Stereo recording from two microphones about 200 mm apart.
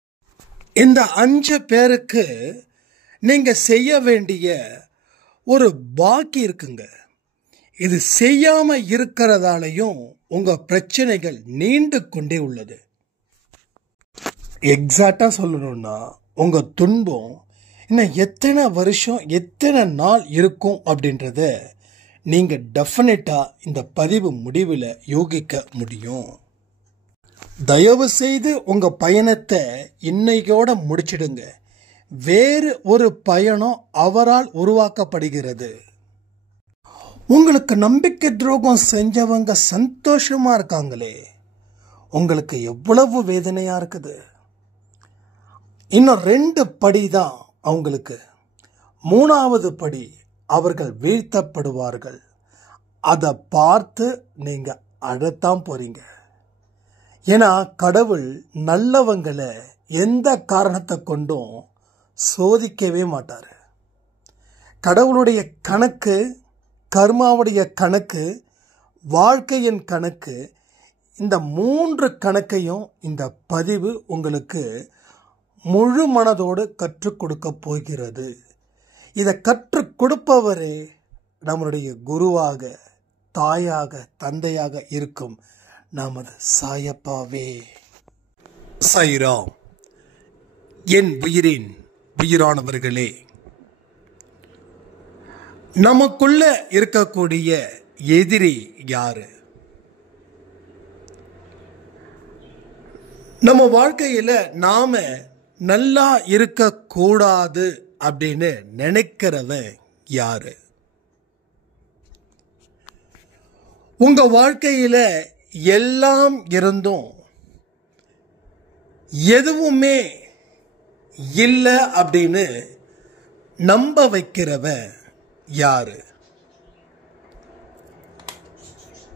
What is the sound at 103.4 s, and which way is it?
A man's voice, 60° right (ahead or behind).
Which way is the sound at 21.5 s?
40° right (ahead or behind).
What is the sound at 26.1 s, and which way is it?
Speech, 15° right (ahead or behind).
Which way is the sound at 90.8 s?
60° right (ahead or behind).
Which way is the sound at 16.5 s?
25° right (ahead or behind).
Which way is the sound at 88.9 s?
60° right (ahead or behind).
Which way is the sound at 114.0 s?
65° right (ahead or behind).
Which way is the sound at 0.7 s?
55° right (ahead or behind).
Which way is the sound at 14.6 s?
30° right (ahead or behind).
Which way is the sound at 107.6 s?
60° right (ahead or behind).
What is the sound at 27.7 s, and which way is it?
Speech, 30° right (ahead or behind).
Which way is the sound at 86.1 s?
10° right (ahead or behind).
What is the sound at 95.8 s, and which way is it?
A man's voice, 60° right (ahead or behind).